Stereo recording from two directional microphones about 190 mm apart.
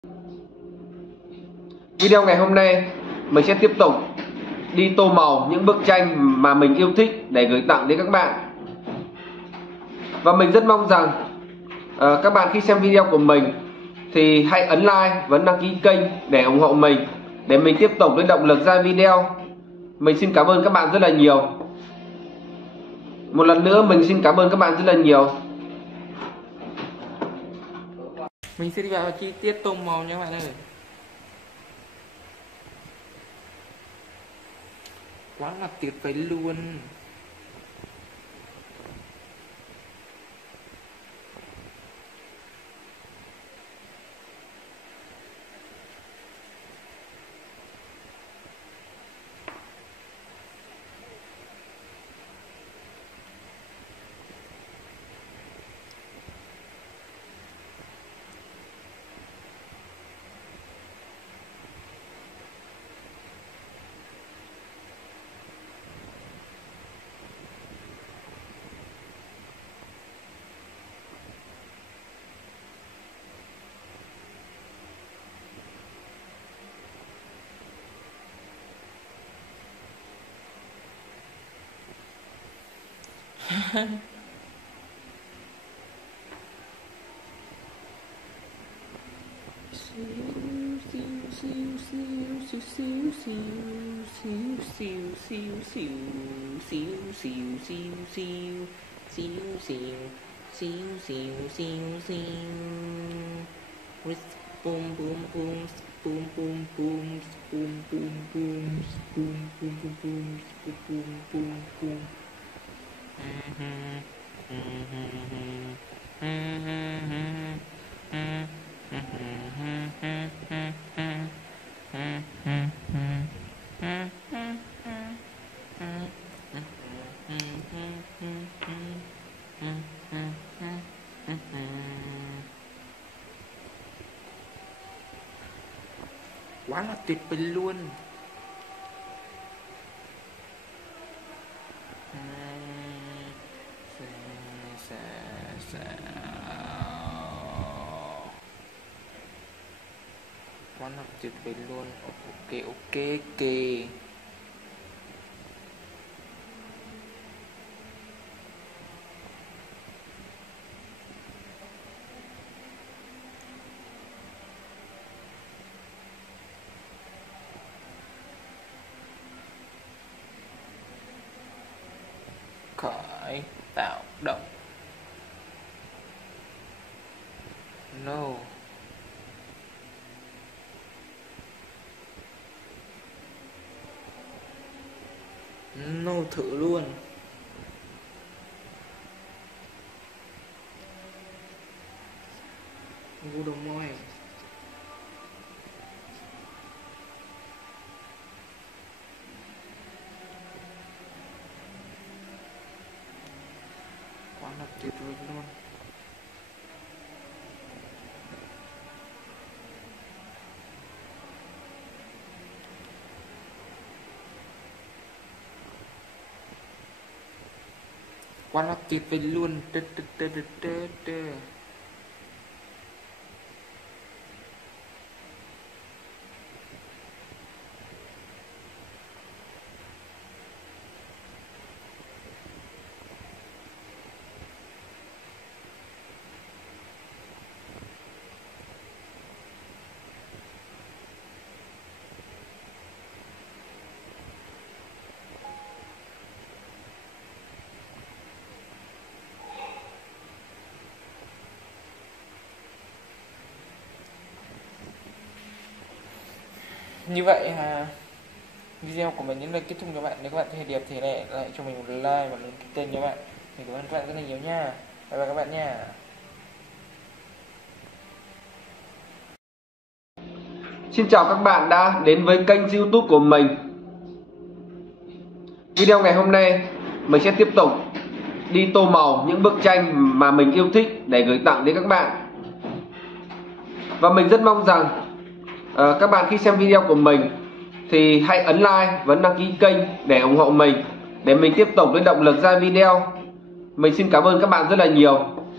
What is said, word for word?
Video ngày hôm nay mình sẽ tiếp tục đi tô màu những bức tranh mà mình yêu thích để gửi tặng đến các bạn. Và mình rất mong rằng uh, các bạn khi xem video của mình thì hãy ấn like và đăng ký kênh để ủng hộ mình, để mình tiếp tục lấy động lực ra video. Mình xin cảm ơn các bạn rất là nhiều. Một lần nữa mình xin cảm ơn các bạn rất là nhiều. Mình sẽ đi vào chi tiết tô màu nha các bạn ơi. Quá là tuyệt vời luôn. Boom boom boom boom boom boom boom boom boom boom boom boom boom boom boom boom. Quá là tuyệt vời luôn. Quá là tuyệt vời luôn. Ok ok ok. Khởi tạo động. No. No thử luôn. Ngu đồng môi. Quá là tuyệt vời luôn. Quá là tuyệt vời luôn. Tê, tê, tê, tê, tê, tê. Như vậy à, video của mình đến đây kết thúc các bạn. Nếu các bạn thấy đẹp thì lại lại cho mình một like và một kênh các bạn. Thì cảm ơn các bạn rất là nhiều nha. Bye bye các bạn nha. Xin chào các bạn đã đến với kênh YouTube của mình. Video ngày hôm nay mình sẽ tiếp tục đi tô màu những bức tranh mà mình yêu thích để gửi tặng đến các bạn. Và mình rất mong rằng uh, các bạn khi xem video của mình thì hãy ấn like và đăng ký kênh để ủng hộ mình, để mình tiếp tục lấy động lực ra video. Mình xin cảm ơn các bạn rất là nhiều.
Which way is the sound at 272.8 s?
Centre (ahead or behind).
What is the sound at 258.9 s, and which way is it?
Speech, 30° right (ahead or behind).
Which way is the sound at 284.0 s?
5° left (ahead or behind).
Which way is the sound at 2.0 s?
5° left (ahead or behind).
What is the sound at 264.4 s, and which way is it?
Speech, 20° right (ahead or behind).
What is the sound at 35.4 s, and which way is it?
Speech, 40° right (ahead or behind).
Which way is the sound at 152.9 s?
15° right (ahead or behind).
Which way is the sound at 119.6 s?
Centre (ahead or behind).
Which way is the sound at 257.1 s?
25° right (ahead or behind).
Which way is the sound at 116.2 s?
5° left (ahead or behind).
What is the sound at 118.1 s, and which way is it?
Music, centre (ahead or behind).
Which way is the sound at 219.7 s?
15° right (ahead or behind).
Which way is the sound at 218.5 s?
25° right (ahead or behind).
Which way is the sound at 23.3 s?
5° left (ahead or behind).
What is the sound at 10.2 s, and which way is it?
A man's voice, 5° left (ahead or behind).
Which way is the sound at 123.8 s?
5° right (ahead or behind).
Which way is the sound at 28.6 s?
15° right (ahead or behind).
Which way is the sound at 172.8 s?
10° right (ahead or behind).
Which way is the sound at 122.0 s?
Centre (ahead or behind).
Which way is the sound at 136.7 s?
10° right (ahead or behind).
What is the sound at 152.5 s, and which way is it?
Speech, centre (ahead or behind).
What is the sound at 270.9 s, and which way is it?
A man's voice, 5° left (ahead or behind).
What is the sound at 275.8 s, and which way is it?
A man's voice, 5° left (ahead or behind).